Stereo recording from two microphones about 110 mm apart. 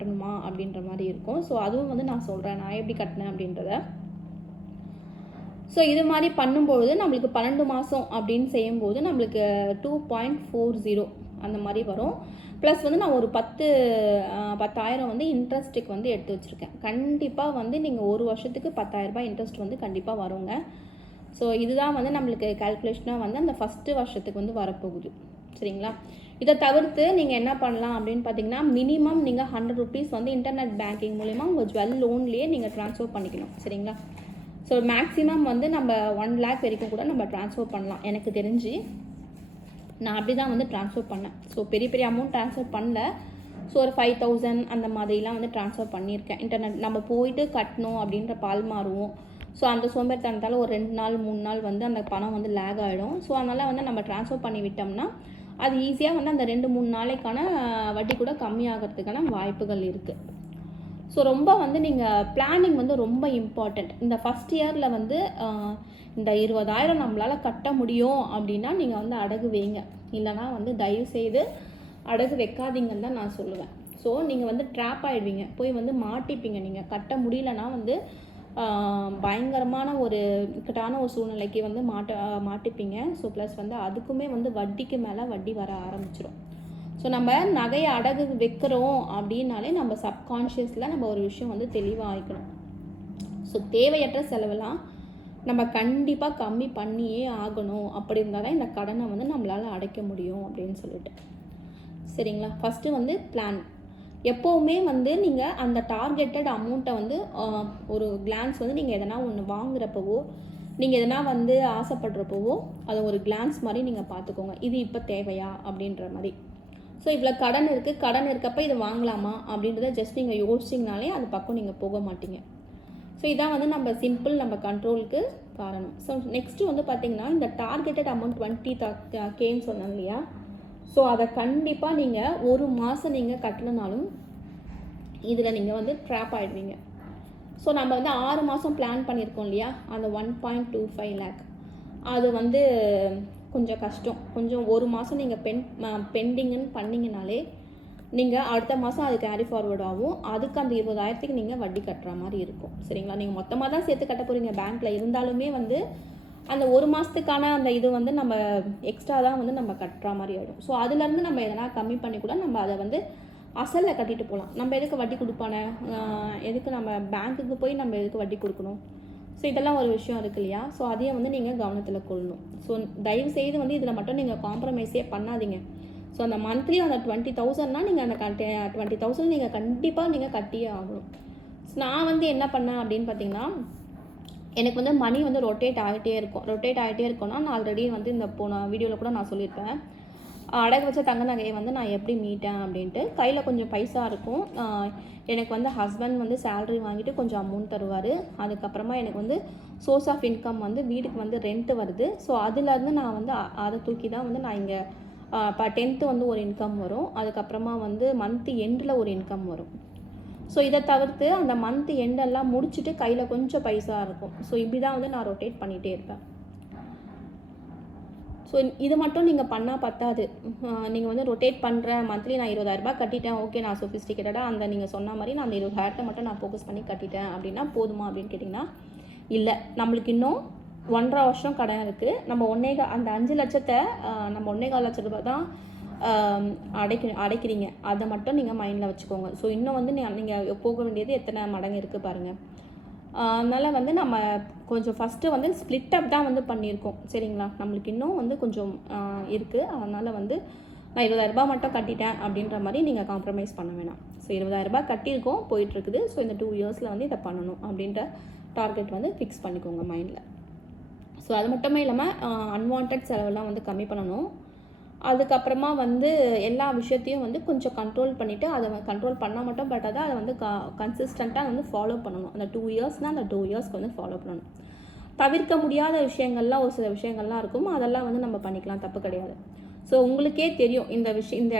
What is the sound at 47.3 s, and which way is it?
A woman's voice, 65° left (ahead or behind).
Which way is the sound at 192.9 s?
70° left (ahead or behind).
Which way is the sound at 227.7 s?
60° left (ahead or behind).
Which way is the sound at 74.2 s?
60° left (ahead or behind).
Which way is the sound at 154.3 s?
65° left (ahead or behind).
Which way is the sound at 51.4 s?
65° left (ahead or behind).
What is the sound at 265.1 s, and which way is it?
A woman's voice, 60° left (ahead or behind).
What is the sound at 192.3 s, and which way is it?
A woman's voice, 60° left (ahead or behind).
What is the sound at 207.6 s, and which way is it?
A woman's voice, 40° left (ahead or behind).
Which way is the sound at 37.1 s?
65° left (ahead or behind).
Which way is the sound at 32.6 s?
65° left (ahead or behind).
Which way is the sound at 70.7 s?
55° left (ahead or behind).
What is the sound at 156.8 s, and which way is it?
A woman's voice, 65° left (ahead or behind).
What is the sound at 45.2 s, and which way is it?
A woman's voice, 80° left.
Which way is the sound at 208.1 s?
60° left (ahead or behind).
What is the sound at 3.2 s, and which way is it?
A woman's voice, 70° left (ahead or behind).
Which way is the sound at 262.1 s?
65° left (ahead or behind).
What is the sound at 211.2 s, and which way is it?
A woman's voice, 65° left (ahead or behind).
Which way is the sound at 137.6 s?
60° left (ahead or behind).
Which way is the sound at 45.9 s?
65° left (ahead or behind).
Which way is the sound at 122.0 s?
55° left (ahead or behind).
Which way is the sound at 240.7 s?
60° left (ahead or behind).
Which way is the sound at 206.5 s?
35° left (ahead or behind).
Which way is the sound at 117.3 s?
55° left (ahead or behind).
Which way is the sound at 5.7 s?
60° left (ahead or behind).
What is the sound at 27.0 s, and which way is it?
A woman's voice, 55° left (ahead or behind).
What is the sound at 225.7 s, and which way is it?
A woman's voice, 90° left.